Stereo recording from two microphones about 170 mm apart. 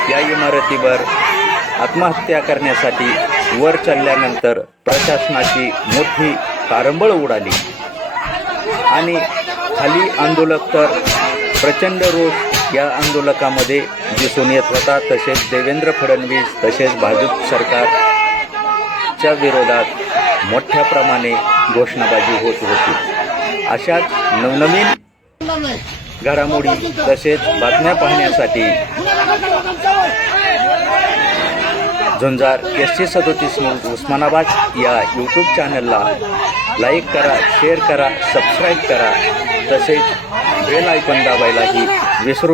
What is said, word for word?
या इमारतीवर आत्महत्या करण्यासाठी वर चढल्यानंतर प्रशासनाची मोठी तारंबळ उडाली आणि खाली आंदोलक तर प्रचंड रोष या आंदोलकामध्ये दिसून येत होता। तसेच देवेंद्र फडणवीस तसेच भाजप सरकारच्या विरोधात मोठ्या प्रमाणे घोषणाबाजी होत होती। अशाच नवनवीन घडामोडी तसेच बातम्या पाहण्यासाठी झुंजार एस सी सदोतीस न्यूज उस्मानाबाद या यूट्यूब चॅनलला लाईक करा, शेअर करा, सबस्क्राईब करा, तसेच बेल आयकॉन दाबायलाही विसरू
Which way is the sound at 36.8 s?
Centre (ahead or behind).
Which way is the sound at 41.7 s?
35° left (ahead or behind).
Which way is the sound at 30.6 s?
40° left (ahead or behind).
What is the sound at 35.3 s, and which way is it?
Speech, 20° left (ahead or behind).